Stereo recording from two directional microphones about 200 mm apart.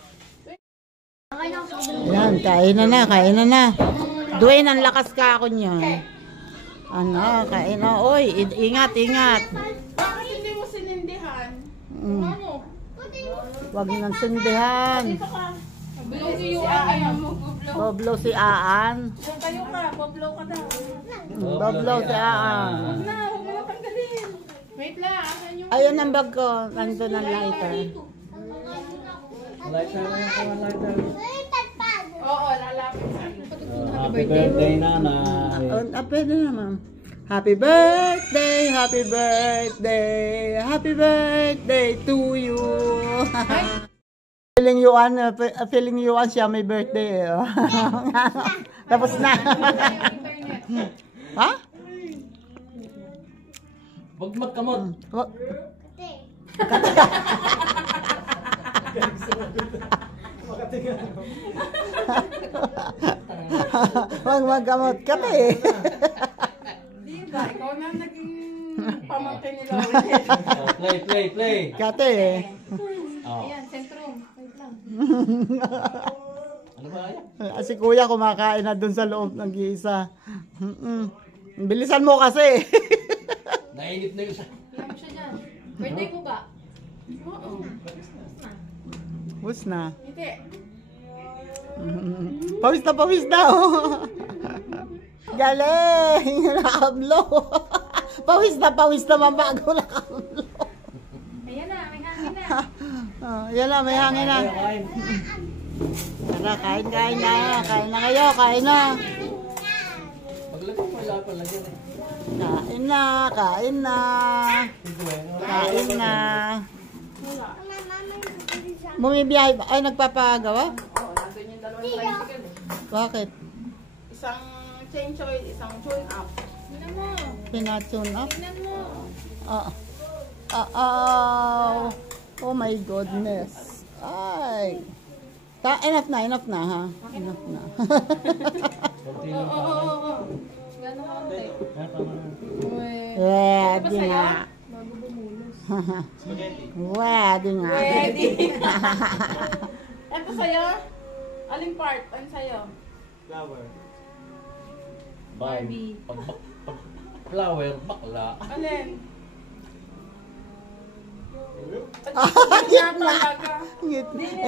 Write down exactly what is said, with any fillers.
Yan, kain na na, kain na na. Dwayne, ang lakas ka ako niyan. Ano, kain na. Oy, ingat, ingat. Bakit hindi mo sinindihan? Mm. Ano? Huwag nang sindihan. Blow si Aan. Boblow si Aan. Diyan kayo ka, boblow ka daw. Boblow si Aan. Huwag na, huwag mo na tanggalin. Wait lang, asan yung... Ayun ang bag ko. Nandun ang lighter. Lighter na yung lighter. Oo, lalapit sa'yo. Happy birthday, nanay. Ah, pwede naman. Happy birthday, happy birthday, happy birthday to you. Feeling you on, uh, feeling you on siya may birthday. Eh. Tapos na. Ha? Wag magkamot. Wag magkamot. Kate. Di ba? Ikaw na naging pamangkin nila. Play, play, play. Kate. Ayan, sentrum. Wait lang. Ano ba yan? Si kuya kumakain na dun sa loob ng isa. Bilisan mo kasi. Nainip na yung isa. Ilang siya dyan. Birthday mo ba? Oo. Bus na. Hindi. Pawis na pawis na. Galing. Nakablo. Pawis na pawis naman bago nakablo. Ayan na, may hangin na. Oh, yan na, may hangin na. Tara, kain, kain na. Kain na kayo, kain na. Maglagay mo, wala pa lagyan eh. Kain na, kain na. Kain na. Bumibiyahe ba? Ay, nagpapagawa? Oo, nandun yung dalawang tricycle eh. Bakit? Isang change oil, isang tune up. Tingnan mo. Pina-tune up? Tingnan mo. Oo. Ah, oh, oh my goodness. Ay. Ta enough na, enough na ha. Enough na. Oo, oo, oo. Gano'n ka konti. Pwede nga. Bago bumulos. Pwede nga. Pwede. Ito sa'yo? Aling part? Ano sa'yo? Flower. Barbie. Flower, bakla. Alin? Gitna. Gitna.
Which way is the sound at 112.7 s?
25° right (ahead or behind).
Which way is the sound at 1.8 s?
40° right (ahead or behind).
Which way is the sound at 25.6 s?
25° right (ahead or behind).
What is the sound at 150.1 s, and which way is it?
A woman's voice, 25° left (ahead or behind).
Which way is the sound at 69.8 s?
15° right (ahead or behind).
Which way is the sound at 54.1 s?
45° right (ahead or behind).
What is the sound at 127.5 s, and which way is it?
Speech, 30° right (ahead or behind).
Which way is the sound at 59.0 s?
25° right (ahead or behind).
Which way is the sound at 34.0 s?
45° right (ahead or behind).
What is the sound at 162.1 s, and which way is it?
A woman's voice, 20° right (ahead or behind).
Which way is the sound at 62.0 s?
20° right (ahead or behind).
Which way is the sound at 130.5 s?
25° right (ahead or behind).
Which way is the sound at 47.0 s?
5° right (ahead or behind).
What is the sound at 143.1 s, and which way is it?
A woman's voice, 30° right (ahead or behind).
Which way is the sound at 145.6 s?
20° right (ahead or behind).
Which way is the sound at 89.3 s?
10° right (ahead or behind).